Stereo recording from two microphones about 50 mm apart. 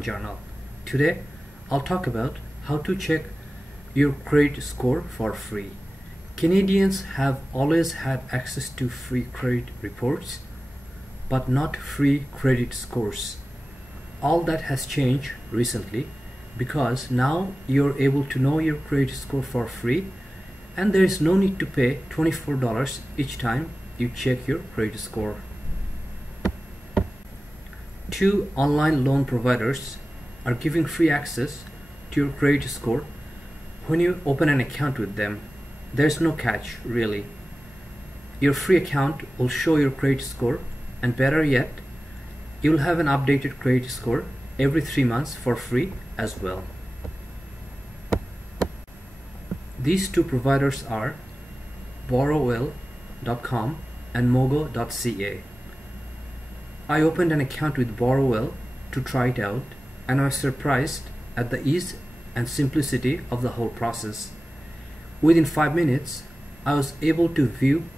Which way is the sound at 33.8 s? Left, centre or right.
Centre.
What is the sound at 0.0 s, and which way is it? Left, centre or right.
Speech, centre.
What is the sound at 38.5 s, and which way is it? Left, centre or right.
Speech, centre.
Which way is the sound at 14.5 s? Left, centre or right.
Centre.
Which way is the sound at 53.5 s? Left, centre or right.
Left.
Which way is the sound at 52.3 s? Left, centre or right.
Centre.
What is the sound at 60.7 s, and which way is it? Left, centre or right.
Speech, centre.